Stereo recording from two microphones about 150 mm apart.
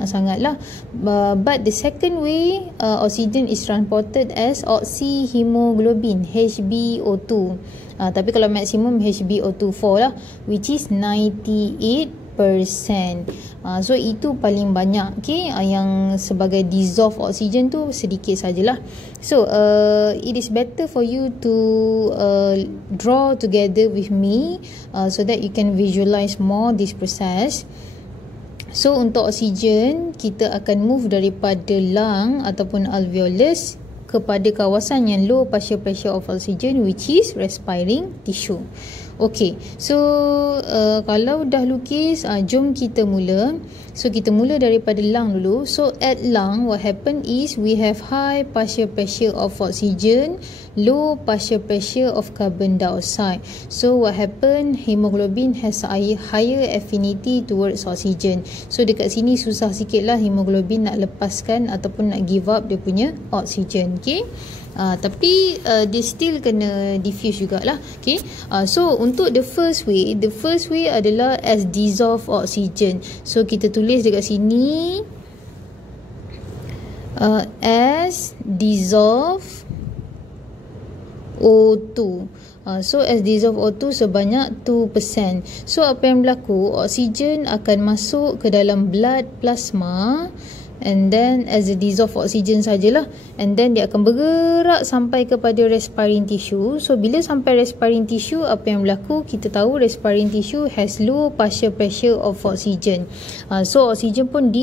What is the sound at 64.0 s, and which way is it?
A woman's voice, 30° left (ahead or behind).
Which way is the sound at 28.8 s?
25° left (ahead or behind).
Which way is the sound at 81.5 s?
25° left (ahead or behind).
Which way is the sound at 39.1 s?
25° left (ahead or behind).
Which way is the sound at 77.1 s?
15° left (ahead or behind).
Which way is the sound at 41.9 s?
20° left (ahead or behind).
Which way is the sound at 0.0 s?
15° left (ahead or behind).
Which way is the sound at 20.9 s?
25° left (ahead or behind).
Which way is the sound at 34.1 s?
10° left (ahead or behind).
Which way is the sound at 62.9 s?
15° left (ahead or behind).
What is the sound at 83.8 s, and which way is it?
A woman's voice, 20° left (ahead or behind).